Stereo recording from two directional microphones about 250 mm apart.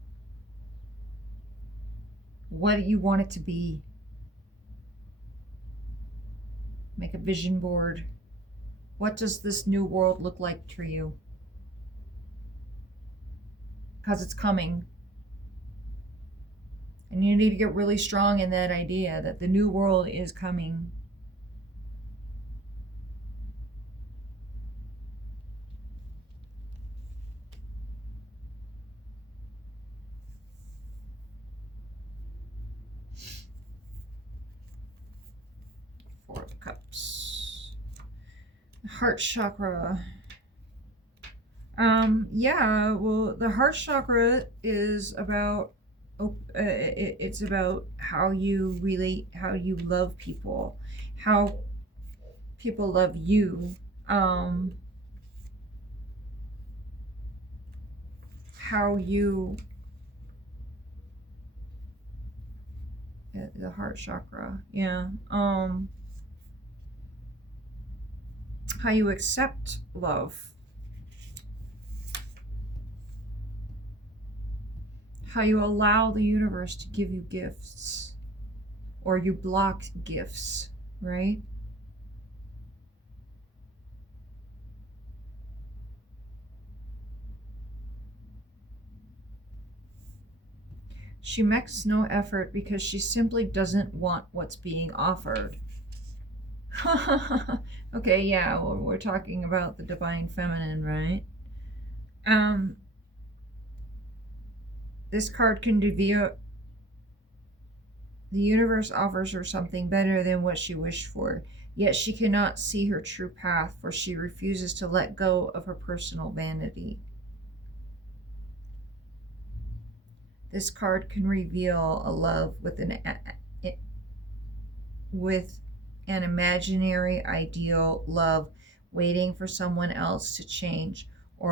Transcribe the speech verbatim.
What do you want it to be? Make a vision board. What does this new world look like for you? Because it's coming. And you need to get really strong in that idea that the new world is coming. Four of Cups. Heart chakra. Um, yeah, well, the heart chakra is about, uh, it, it's about how you relate, how you love people, how people love you, um, how you, the heart chakra, yeah, um, how you accept love. How you allow the universe to give you gifts, or you block gifts, right? She makes no effort because she simply doesn't want what's being offered. Okay, yeah, well, we're talking about the divine feminine, right? Um... This card can reveal the universe offers her something better than what she wished for, yet she cannot see her true path, for she refuses to let go of her personal vanity. This card can reveal a love with an with an imaginary ideal love waiting for someone else to change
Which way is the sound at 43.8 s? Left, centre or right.
Right.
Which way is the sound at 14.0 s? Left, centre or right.
Right.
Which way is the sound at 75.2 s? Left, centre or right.
Right.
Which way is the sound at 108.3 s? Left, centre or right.
Right.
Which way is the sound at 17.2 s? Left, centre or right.
Right.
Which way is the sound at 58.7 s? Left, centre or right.
Right.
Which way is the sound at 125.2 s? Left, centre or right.
Right.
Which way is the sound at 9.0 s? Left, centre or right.
Right.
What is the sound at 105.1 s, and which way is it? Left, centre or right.
A woman's voice, right.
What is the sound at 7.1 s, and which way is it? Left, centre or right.
Speech, right.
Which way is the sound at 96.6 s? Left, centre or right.
Right.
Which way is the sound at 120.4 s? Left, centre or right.
Right.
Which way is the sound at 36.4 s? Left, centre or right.
Right.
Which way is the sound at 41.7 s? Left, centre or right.
Right.